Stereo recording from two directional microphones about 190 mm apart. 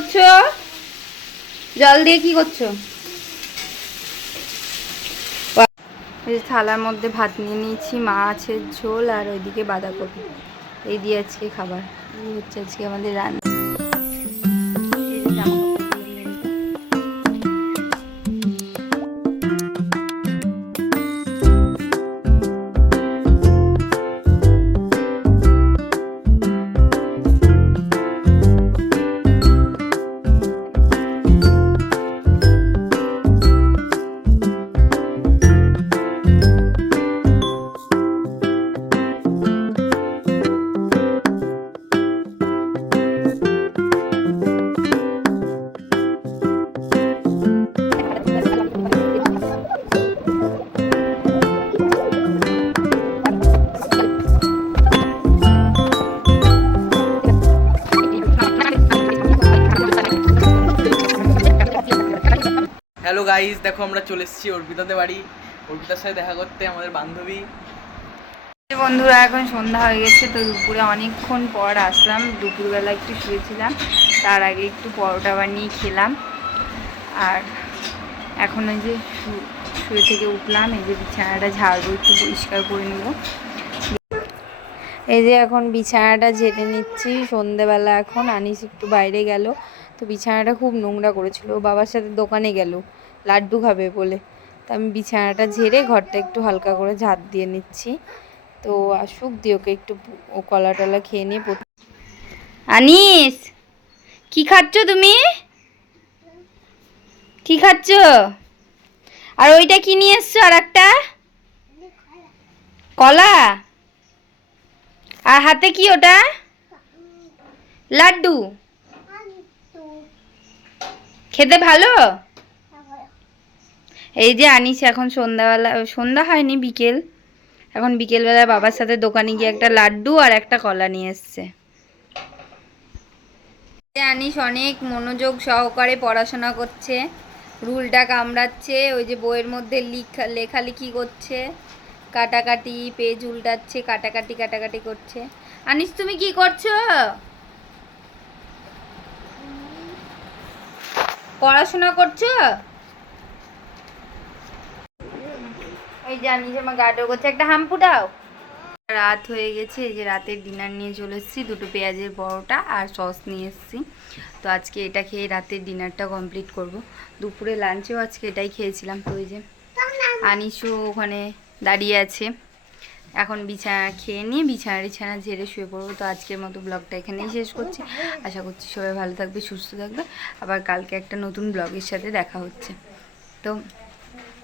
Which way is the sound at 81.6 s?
5° left (ahead or behind).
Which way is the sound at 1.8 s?
10° left (ahead or behind).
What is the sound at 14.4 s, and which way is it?
Music, centre (ahead or behind).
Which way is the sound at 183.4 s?
Centre (ahead or behind).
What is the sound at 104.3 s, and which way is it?
A woman's voice, 5° right (ahead or behind).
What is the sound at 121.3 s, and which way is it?
Speech, centre (ahead or behind).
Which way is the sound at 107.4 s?
5° left (ahead or behind).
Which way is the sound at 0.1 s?
10° left (ahead or behind).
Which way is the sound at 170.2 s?
25° left (ahead or behind).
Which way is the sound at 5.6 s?
10° left (ahead or behind).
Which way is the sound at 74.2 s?
10° left (ahead or behind).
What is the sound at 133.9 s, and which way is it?
Speech, centre (ahead or behind).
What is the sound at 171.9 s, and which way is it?
Speech, centre (ahead or behind).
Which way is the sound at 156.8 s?
10° left (ahead or behind).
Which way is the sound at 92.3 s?
60° left (ahead or behind).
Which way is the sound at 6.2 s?
Centre (ahead or behind).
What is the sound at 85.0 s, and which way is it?
Speech, 60° left (ahead or behind).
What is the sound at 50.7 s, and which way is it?
Music, centre (ahead or behind).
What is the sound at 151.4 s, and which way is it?
A woman's voice, 15° left (ahead or behind).